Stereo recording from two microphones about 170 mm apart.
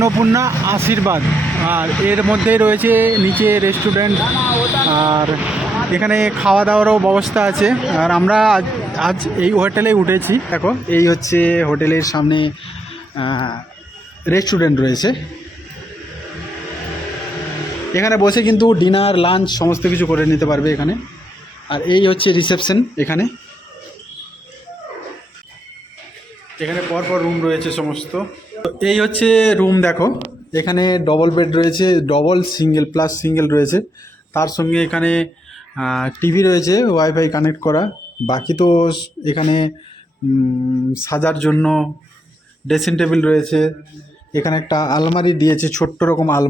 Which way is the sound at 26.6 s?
Centre (ahead or behind).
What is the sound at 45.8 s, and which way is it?
A man's voice, 15° left (ahead or behind).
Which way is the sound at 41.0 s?
10° left (ahead or behind).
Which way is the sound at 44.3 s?
20° left (ahead or behind).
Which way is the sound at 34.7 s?
5° left (ahead or behind).